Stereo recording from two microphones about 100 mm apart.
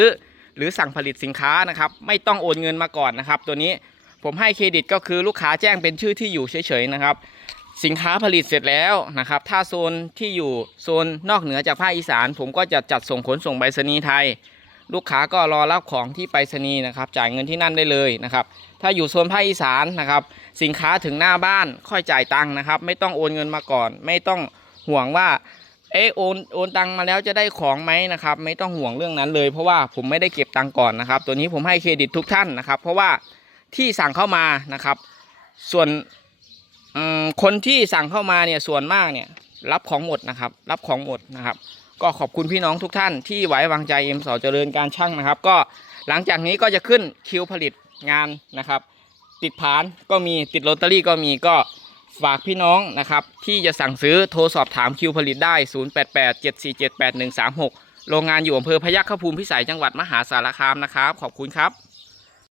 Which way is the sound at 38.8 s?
80° right.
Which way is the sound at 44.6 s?
80° right.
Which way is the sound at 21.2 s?
30° right (ahead or behind).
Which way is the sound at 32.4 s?
30° right (ahead or behind).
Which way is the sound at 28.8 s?
60° right (ahead or behind).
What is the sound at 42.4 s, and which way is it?
Speech, 30° right (ahead or behind).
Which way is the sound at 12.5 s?
50° right (ahead or behind).